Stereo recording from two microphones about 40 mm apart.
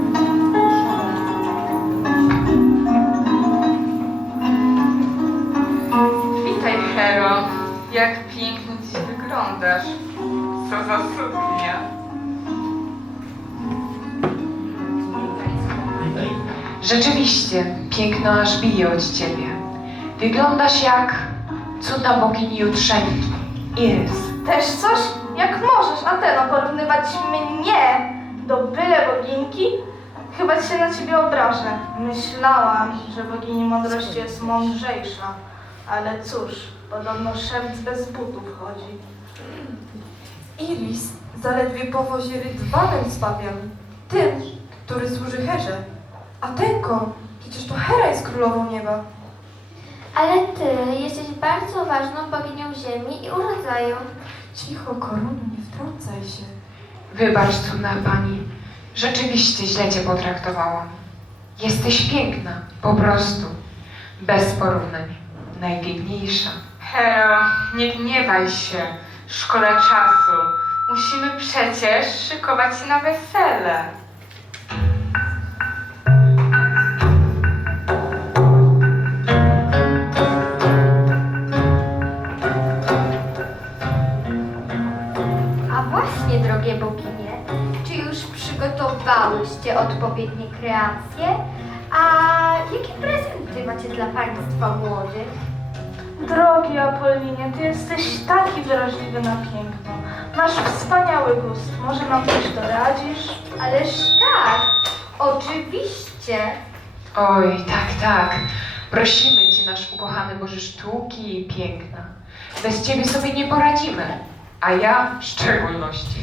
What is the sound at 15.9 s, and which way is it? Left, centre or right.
Music, centre.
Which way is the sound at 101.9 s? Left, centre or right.
Left.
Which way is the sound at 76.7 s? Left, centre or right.
Centre.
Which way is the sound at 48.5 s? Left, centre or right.
Centre.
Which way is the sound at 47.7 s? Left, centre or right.
Centre.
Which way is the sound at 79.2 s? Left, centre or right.
Centre.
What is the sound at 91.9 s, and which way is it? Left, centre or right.
Music, centre.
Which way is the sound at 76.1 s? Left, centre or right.
Centre.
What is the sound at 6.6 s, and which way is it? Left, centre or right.
Music, centre.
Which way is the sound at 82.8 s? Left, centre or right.
Centre.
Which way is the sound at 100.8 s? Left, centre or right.
Centre.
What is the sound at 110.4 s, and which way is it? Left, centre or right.
A woman's voice, centre.